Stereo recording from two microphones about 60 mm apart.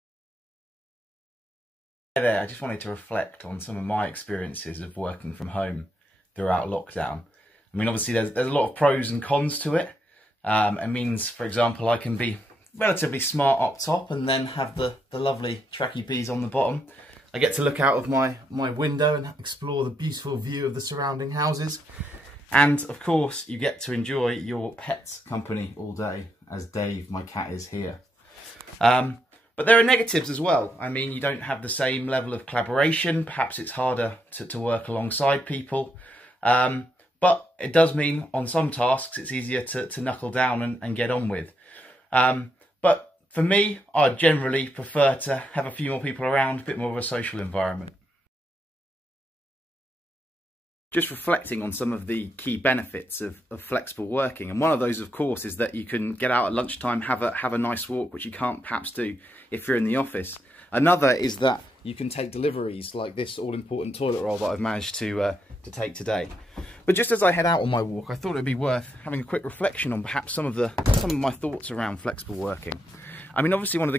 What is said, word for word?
Hey there, I just wanted to reflect on some of my experiences of working from home throughout lockdown. I mean, obviously there's, there's a lot of pros and cons to it. Um, it means, for example, I can be relatively smart up top and then have the, the lovely tracky peas on the bottom. I get to look out of my, my window and explore the beautiful view of the surrounding houses. And of course, you get to enjoy your pet's company all day, as Dave, my cat, is here. Um, But there are negatives as well. I mean, you don't have the same level of collaboration. Perhaps it's harder to, to work alongside people. Um, but it does mean on some tasks, it's easier to, to knuckle down and, and get on with. Um, but for me, I generally prefer to have a few more people around, a bit more of a social environment. Just reflecting on some of the key benefits of, of flexible working. And one of those, of course, is that you can get out at lunchtime, have a, have a nice walk, which you can't perhaps do if you're in the office. Another is that you can take deliveries like this all-important toilet roll that I've managed to, uh, to take today. But just as I head out on my walk, I thought it'd be worth having a quick reflection on perhaps some of, the, some of my thoughts around flexible working. I mean, obviously one of the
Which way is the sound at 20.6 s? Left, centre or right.
Right.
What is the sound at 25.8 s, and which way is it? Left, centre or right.
Speech, left.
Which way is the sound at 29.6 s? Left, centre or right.
Left.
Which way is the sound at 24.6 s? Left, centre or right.
Left.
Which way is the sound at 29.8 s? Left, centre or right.
Centre.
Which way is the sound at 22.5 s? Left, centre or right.
Left.